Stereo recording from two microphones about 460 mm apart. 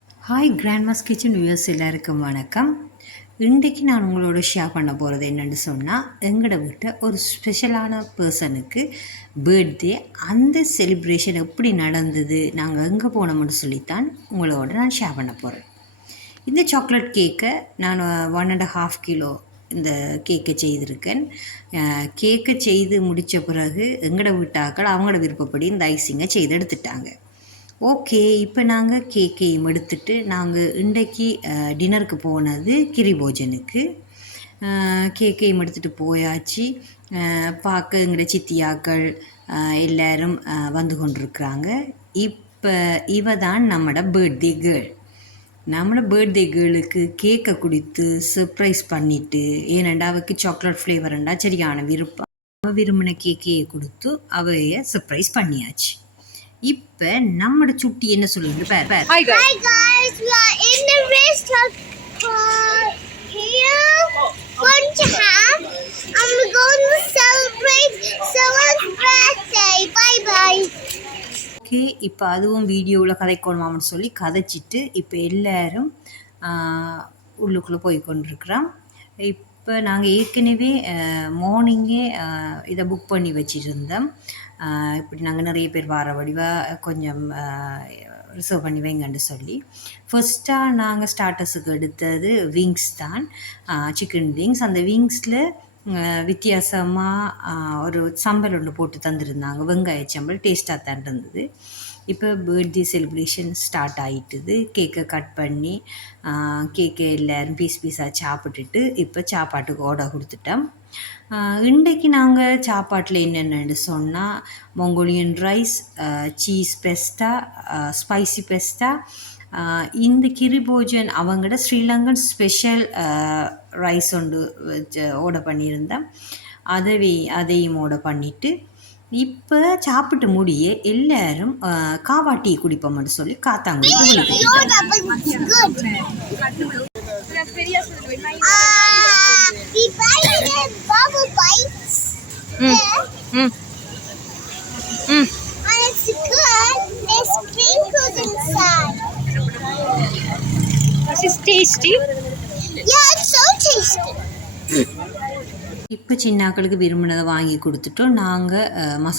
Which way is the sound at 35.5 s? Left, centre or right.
Left.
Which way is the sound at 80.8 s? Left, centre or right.
Left.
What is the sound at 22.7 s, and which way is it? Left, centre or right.
Speech, left.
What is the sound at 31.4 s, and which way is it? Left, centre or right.
Speech, left.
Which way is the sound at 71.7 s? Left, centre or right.
Left.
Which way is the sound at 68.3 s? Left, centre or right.
Centre.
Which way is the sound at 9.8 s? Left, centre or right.
Left.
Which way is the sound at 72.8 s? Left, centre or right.
Left.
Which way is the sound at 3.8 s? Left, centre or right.
Left.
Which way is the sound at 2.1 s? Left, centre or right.
Left.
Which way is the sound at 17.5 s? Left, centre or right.
Left.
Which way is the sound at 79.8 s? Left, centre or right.
Left.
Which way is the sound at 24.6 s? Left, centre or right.
Left.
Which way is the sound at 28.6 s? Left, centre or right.
Left.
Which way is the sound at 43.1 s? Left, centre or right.
Left.